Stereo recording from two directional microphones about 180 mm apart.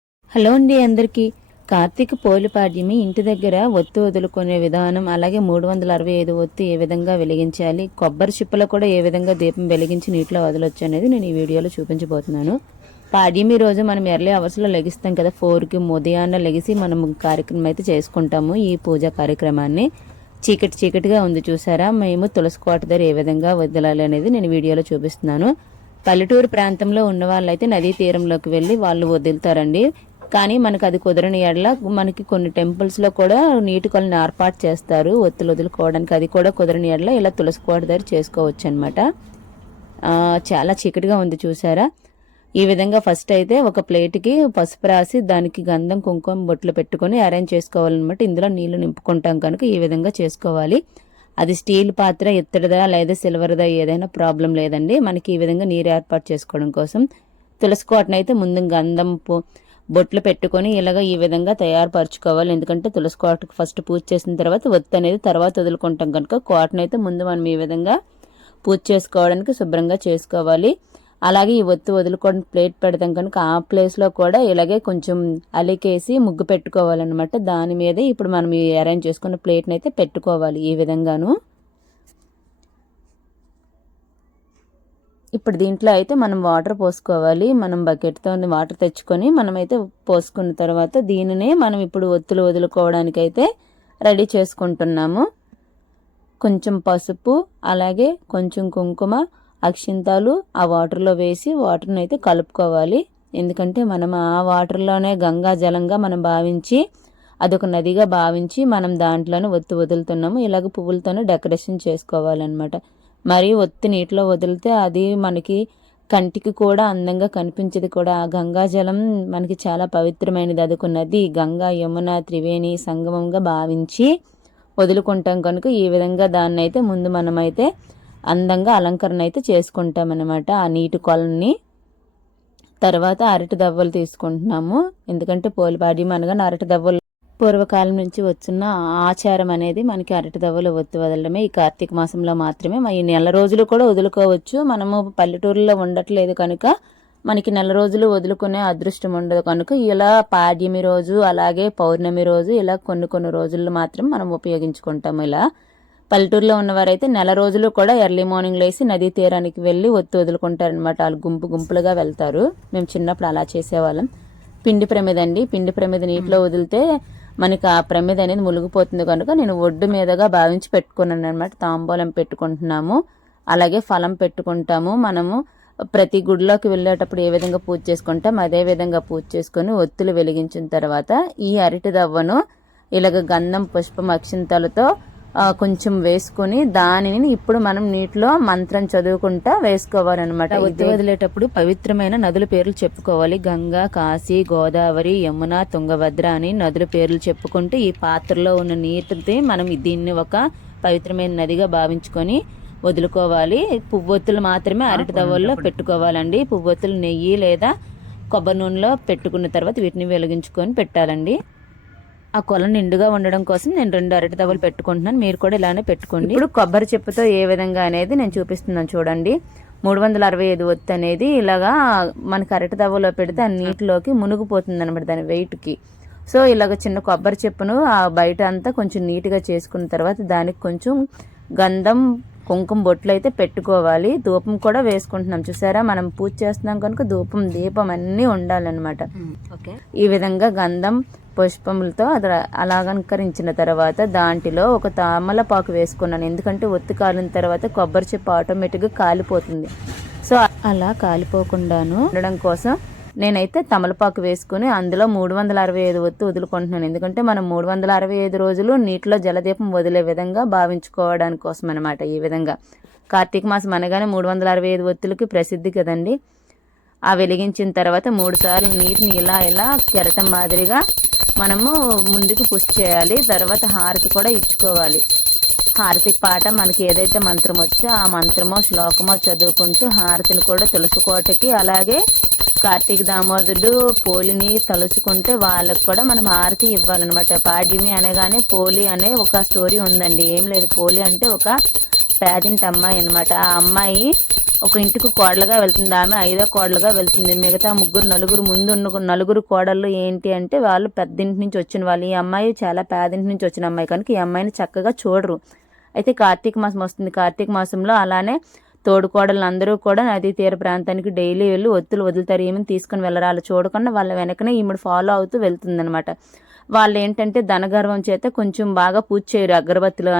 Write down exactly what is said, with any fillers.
Hello అండి అందరికీ. కార్తీక పోలిపాడ్యమి ఇంటి దగ్గర ఒత్తి వదులుకునే విధానం, అలాగే మూడు వందల అరవై ఐదు ఒత్తి ఏ విధంగా వెలిగించాలి, కొబ్బరి చిప్పలో కూడా ఏ విధంగా దీపం వెలిగించి నీటిలో వదలొచ్చు అనేది నేను ఈ వీడియోలో చూపించబోతున్నాను. పాడ్యమి రోజు మనం ఎర్లీ అవర్స్లో లెగిస్తాం కదా, ఫోర్కి ఉదయాన్నే లెగిసి మనం కార్యక్రమం అయితే చేసుకుంటాము. ఈ పూజా కార్యక్రమాన్ని చీకటి చీకటిగా ఉంది చూసారా, మేము తులసి కోట దగ్గర ఏ విధంగా వదలాలి అనేది నేను వీడియోలో చూపిస్తున్నాను. పల్లెటూరు ప్రాంతంలో ఉన్న వాళ్ళైతే నదీ తీరంలోకి వెళ్ళి వాళ్ళు వదులుతారండి. కానీ మనకు అది కుదరని ఎడల మనకి కొన్ని టెంపుల్స్లో కూడా నీటి కొలను ఏర్పాటు చేస్తారు ఒత్తులు వదులుకోవడానికి. అది కూడా కుదరని ఎడల ఇలా తులసి కోట దగ్గర చేసుకోవచ్చు అనమాట. చాలా చీకటిగా ఉంది చూసారా. ఈ విధంగా ఫస్ట్ అయితే ఒక ప్లేట్కి పసుపు రాసి దానికి గంధం కుంకుమ బొట్లు పెట్టుకొని అరేంజ్ చేసుకోవాలన్నమాట. ఇందులో నీళ్లు నింపుకుంటాం కనుక ఈ విధంగా చేసుకోవాలి. అది స్టీల్ పాత్ర, ఇత్తడిదా లేదా సిల్వర్దా ఏదైనా ప్రాబ్లం లేదండి. మనకి ఈ విధంగా నీరు ఏర్పాటు చేసుకోవడం కోసం తులసి కోటను అయితే ముందు గంధం బొట్లు పెట్టుకొని ఇలాగ ఈ విధంగా తయారుపరచుకోవాలి. ఎందుకంటే తులసి కోటకు ఫస్ట్ పూజ చేసిన తర్వాత ఒత్తి అనేది తర్వాత వదులుకుంటాం కనుక కోటను అయితే ముందు మనం ఈ విధంగా పూజ చేసుకోవడానికి శుభ్రంగా చేసుకోవాలి. అలాగే ఈ ఒత్తి వదులుకోవడానికి ప్లేట్ పెడతాం కనుక ఆ ప్లేస్లో కూడా ఇలాగే కొంచెం అలికేసి ముగ్గు పెట్టుకోవాలన్నమాట. దాని మీద ఇప్పుడు మనం ఈ అరేంజ్ చేసుకున్న ప్లేట్ని అయితే పెట్టుకోవాలి ఈ విధంగాను. ఇప్పుడు దీంట్లో అయితే మనం వాటర్ పోసుకోవాలి. మనం బకెట్తో వాటర్ తెచ్చుకొని మనమైతే పోసుకున్న తర్వాత దీనినే మనం ఇప్పుడు ఒత్తులు వదులుకోవడానికి అయితే రెడీ చేసుకుంటున్నాము. కొంచెం పసుపు, అలాగే కొంచెం కుంకుమ, అక్షింతాలు ఆ వాటర్లో వేసి వాటర్ని అయితే కలుపుకోవాలి. ఎందుకంటే మనం ఆ వాటర్లోనే గంగా జలంగా మనం భావించి అదొక నదిగా భావించి మనం దాంట్లోనే ఒత్తి వదులుతున్నాము. ఇలాగ పువ్వులతోనే డెకరేషన్ చేసుకోవాలన్నమాట. మరి ఒత్తి నీటిలో వదిలితే అది మనకి కంటికి కూడా అందంగా కనిపించేది కూడా. ఆ గంగాజలం మనకి చాలా పవిత్రమైనది. అదొక నది, గంగా యమున త్రివేణి సంగమంగా భావించి వదులుకుంటాం కనుక ఈ విధంగా దాన్ని అయితే ముందు మనమైతే అందంగా అలంకరణ అయితే చేసుకుంటాం అన్నమాట. ఆ నీటి కొలని తర్వాత అరటి దవ్వలు తీసుకుంటున్నాము. ఎందుకంటే పోలిపాడ్యం అనగానే అరటి దవ్వలు పూర్వకాలం నుంచి వచ్చిన ఆచారం అనేది మనకి అరటి దవ్వలు ఒత్తి వదలడమే. ఈ కార్తీక మాసంలో మాత్రమే. ఈ నెల రోజులు కూడా వదులుకోవచ్చు. మనము పల్లెటూరులో ఉండట్లేదు కనుక మనకి నెల రోజులు వదులుకునే అదృష్టం ఉండదు కనుక ఇలా పాడ్యమి రోజు అలాగే పౌర్ణమి రోజు ఇలా కొన్ని కొన్ని రోజుల్లో మాత్రం మనం ఉపయోగించుకుంటాము. ఇలా పల్లెటూరులో ఉన్నవారైతే నెల రోజులు కూడా ఎర్లీ మార్నింగ్ లేసి నదీ తీరానికి వెళ్ళి ఒత్తి వదులుకుంటారనమాట. వాళ్ళు గుంపు గుంపులుగా వెళ్తారు. మేము చిన్నప్పుడు అలా చేసేవాళ్ళం. పిండి ప్రమిద అండి. పిండి ప్రమిద నీటిలో వదిలితే మనకి ఆ ప్రమిద అనేది మునిగిపోతుంది కనుక నేను ఒడ్డు మీదగా భావించి పెట్టుకున్నాను అనమాట. తాంబూలం పెట్టుకుంటున్నాము, అలాగే ఫలం పెట్టుకుంటాము. మనము ప్రతి గుడిలోకి వెళ్ళేటప్పుడు ఏ విధంగా పూజ చేసుకుంటాం అదే విధంగా పూజ చేసుకొని ఒత్తులు వెలిగించిన తర్వాత ఈ అరటి దవ్వను ఇలాగ గంధం పుష్పం అక్షింతలతో కొంచెం వేసుకుని దానిని ఇప్పుడు మనం నీటిలో మంత్రం చదువుకుంటా వేసుకోవాలన్నమాట. ఒత్తి వదిలేటప్పుడు పవిత్రమైన నదుల పేర్లు చెప్పుకోవాలి. గంగా, కాశీ, గోదావరి, యమున, తుంగభద్ర అని నదుల పేర్లు చెప్పుకుంటూ ఈ పాత్రలో ఉన్న నీటిని మనం దీన్ని ఒక పవిత్రమైన నదిగా భావించుకొని వదులుకోవాలి. పువ్వొత్తులు మాత్రమే అరటి దవ్వల్లో పెట్టుకోవాలండి. పువ్వొత్తులు నెయ్యి లేదా కొబ్బరి నూనెలో పెట్టుకున్న తర్వాత వీటిని వెలిగించుకొని పెట్టాలండి. ఆ కొల నిండుగా ఉండడం కోసం నేను రెండు అరటి దవ్వలు పెట్టుకుంటున్నాను. మీరు కూడా ఇలానే పెట్టుకోండి. ఇప్పుడు కొబ్బరి చెప్పుతో ఏ విధంగా అనేది నేను చూపిస్తున్నాను చూడండి. మూడు వందల అరవై ఐదు ఒత్తి అనేది ఇలాగా మనకి అరటి దవ్వలో పెడితే ఆ నీటిలోకి మునిగిపోతుంది అనమాట దాని వెయిట్కి. సో ఇలాగ చిన్న కొబ్బరి చెప్పును ఆ బయట అంతా కొంచెం నీట్గా చేసుకున్న తర్వాత దానికి కొంచెం గంధం కుంకుమ బొట్లు అయితే పెట్టుకోవాలి. ధూపం కూడా వేసుకుంటున్నాం చూసారా. మనం పూజ చేస్తున్నాం కనుక ధూపం దీపం అన్నీ ఉండాలన్నమాట. ఈ విధంగా గంధం పుష్పములతో అది అలంకరించిన తర్వాత దాంట్లో ఒక తామలపాకు వేసుకున్నాను. ఎందుకంటే ఒత్తి కాలిన తర్వాత కొబ్బరి చెప్పు ఆటోమేటిక్గా కాలిపోతుంది. సో అలా కాలిపోకుండాను ఉండడం కోసం నేనైతే తమలపాకు వేసుకుని అందులో మూడు వందల అరవై ఐదు ఒత్తి వదులుకుంటున్నాను. ఎందుకంటే మనం మూడు వందల అరవై ఐదు రోజులు నీటిలో జలదీపం వదిలే విధంగా భావించుకోవడానికి కోసం అనమాట. ఈ విధంగా కార్తీక మాసం అనగానే మూడు వందల అరవై ఐదు ఒత్తులకి ప్రసిద్ధి కదండి. ఆ వెలిగించిన తర్వాత మూడు సార్లు నీటిని ఇలా ఇలా కెరటం మాదిరిగా మనము ముందుకు పుష్ చేయాలి. తర్వాత హారతి కూడా ఇచ్చుకోవాలి. హారతి పాట మనకి ఏదైతే మంత్రం వచ్చో ఆ మంత్రమో శ్లోకమో చదువుకుంటూ హారతిని కూడా తులసి కోటకి అలాగే కార్తీక దామోదరుడు పోలిని తలుచుకుంటే వాళ్ళకు కూడా మనం హారతి ఇవ్వాలన్నమాట. పాడ్యమి అనగానే పోలి అనే ఒక స్టోరీ ఉందండి. ఏం లేదు, పోలి అంటే ఒక పేదింటి అమ్మాయి అనమాట. ఆ అమ్మాయి ఒక ఇంటికి కోడలుగా వెళ్తుంది. ఆమె ఐదో కోడలుగా వెళ్తుంది. మిగతా ముగ్గురు నలుగురు ముందు ఉన్న నలుగురు కోడళ్ళు ఏంటి అంటే వాళ్ళు పెద్దింటి నుంచి వచ్చిన వాళ్ళు. ఈ అమ్మాయి చాలా పేదింటి నుంచి వచ్చిన అమ్మాయి కనుక ఈ అమ్మాయిని చక్కగా చూడరు. అయితే కార్తీక మాసం వస్తుంది. కార్తీక మాసంలో అలానే తోడుకోడలు అందరూ కూడా నదీ తీర ప్రాంతానికి డైలీ వెళ్ళి ఒత్తులు వదులుతారు. ఏమని తీసుకుని వెళ్ళరు. వాళ్ళు చూడకుండా వాళ్ళ వెనకనే ఈమెడు ఫాలో అవుతూ వెళ్తుంది అనమాట. వాళ్ళు ఏంటంటే ధనగర్వం చేత కొంచెం బాగా పూజ చేయరు. అగరబత్తులు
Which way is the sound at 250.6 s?
50° left (ahead or behind).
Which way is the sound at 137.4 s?
40° left (ahead or behind).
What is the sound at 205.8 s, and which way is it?
A woman's voice, 45° left (ahead or behind).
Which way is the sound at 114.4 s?
30° left (ahead or behind).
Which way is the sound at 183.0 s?
20° left (ahead or behind).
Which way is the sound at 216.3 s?
10° left (ahead or behind).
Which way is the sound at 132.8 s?
30° left (ahead or behind).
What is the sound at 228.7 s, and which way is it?
A woman's voice, 10° left (ahead or behind).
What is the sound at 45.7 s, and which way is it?
A woman's voice, 40° left (ahead or behind).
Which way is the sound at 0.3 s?
40° left (ahead or behind).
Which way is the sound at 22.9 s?
45° left (ahead or behind).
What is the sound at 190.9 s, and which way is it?
Speech, 50° left (ahead or behind).